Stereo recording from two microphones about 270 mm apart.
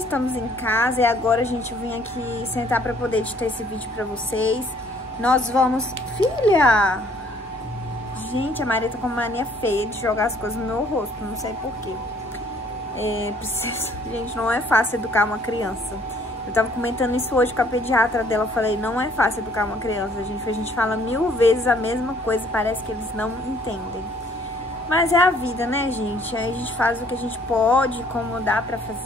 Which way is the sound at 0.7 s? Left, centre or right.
Centre.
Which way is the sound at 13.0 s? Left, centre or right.
Left.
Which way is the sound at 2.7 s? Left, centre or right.
Centre.